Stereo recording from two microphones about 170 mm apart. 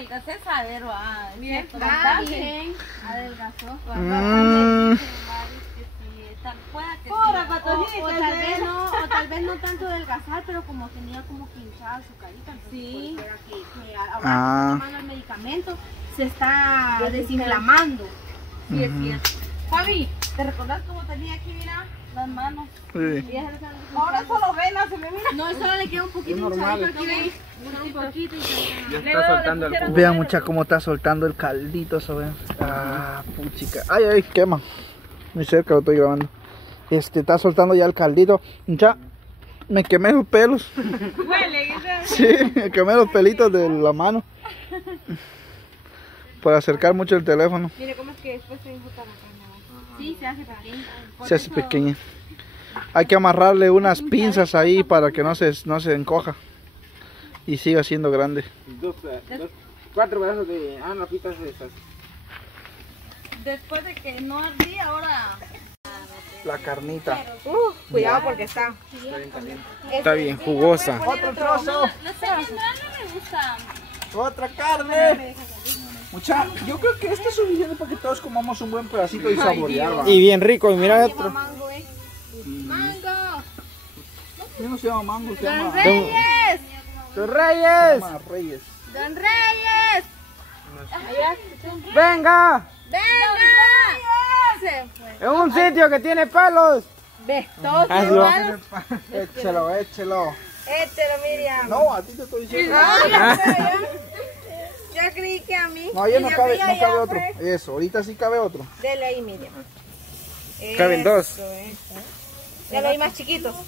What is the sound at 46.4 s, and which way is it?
Speech, 20° right (ahead or behind).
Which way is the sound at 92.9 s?
65° right (ahead or behind).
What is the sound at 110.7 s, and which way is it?
Speech, 10° right (ahead or behind).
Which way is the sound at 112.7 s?
55° right (ahead or behind).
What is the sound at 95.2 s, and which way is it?
Speech, 10° right (ahead or behind).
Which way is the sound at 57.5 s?
30° right (ahead or behind).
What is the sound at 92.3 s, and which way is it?
Speech, 5° right (ahead or behind).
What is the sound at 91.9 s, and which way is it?
Speech, 15° right (ahead or behind).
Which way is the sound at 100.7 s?
60° right (ahead or behind).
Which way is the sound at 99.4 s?
10° left (ahead or behind).